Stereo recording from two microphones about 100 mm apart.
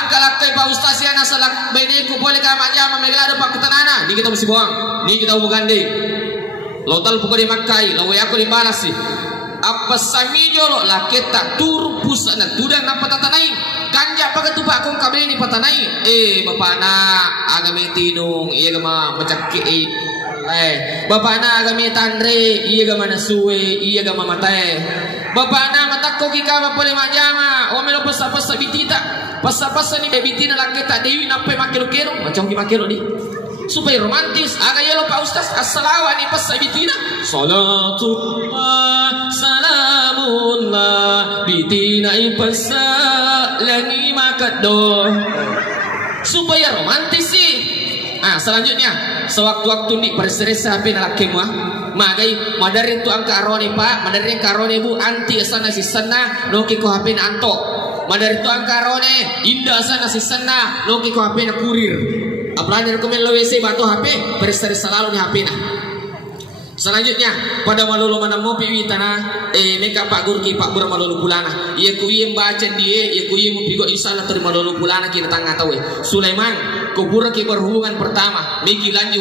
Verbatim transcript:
Galak tay Pak Ustaz yang asalak bainiku boleh ka majama meglado pak ketanana ni kita mesti buang ni kita umugande lotal pukul di makai lawe aku di balas sih apa sami jolo lah kita tur pusana tudang napa tatanai kanja pakai tupak kong kabeni patanai eh bapak anak agami tidung iya gama mencakik eh bapak anak agami tandre iya gama nasuwe iya gama matae bapak anak matakko kika boleh majama o melo pasa-pasa bitita pasa-pasa ni bitina laki tak dewi nape makelo-kelo macam ki makelo di supaya romantis aga yelo Pak Ustaz assalawa ni pasa bitina salatullah salamullah bitina ipasa lani makado supaya romantis sih. Ah selanjutnya sewaktu-waktu ni perseresa ape laki muah magai madarin tu angka arone Pak madarin karone bu anti sana si sana noki ko hape na anto madari tu angka arone indah sana si sana noki ko hape na kurir apalagi rekomen lo W C batu H P perseresa selalu ni H P na. Selanjutnya pada malolo mana mau piwi tanah eh mereka Pak Gurki Pak Bur malolo pulana ia kuiem baca dia ia kuiem pigo isalah ter malolo pulana kita tangga tahu Sulaiman kubur ki berhubungan pertama miki lanjut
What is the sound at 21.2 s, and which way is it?
A man's voice, 45° right (ahead or behind).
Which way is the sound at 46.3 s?
55° right (ahead or behind).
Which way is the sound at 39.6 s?
50° right (ahead or behind).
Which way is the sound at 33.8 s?
55° right (ahead or behind).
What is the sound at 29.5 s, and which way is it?
A man's voice, 50° right (ahead or behind).